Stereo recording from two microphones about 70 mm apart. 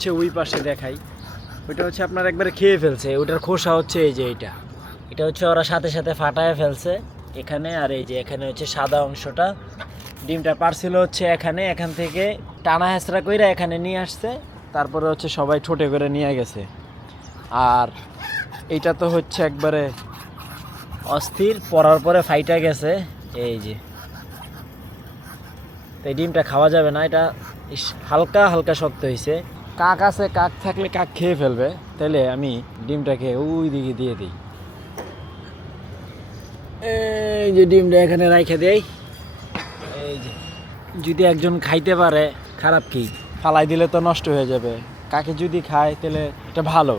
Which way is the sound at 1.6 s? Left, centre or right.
Left.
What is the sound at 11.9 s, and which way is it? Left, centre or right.
Speech, centre.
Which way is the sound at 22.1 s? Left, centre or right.
Centre.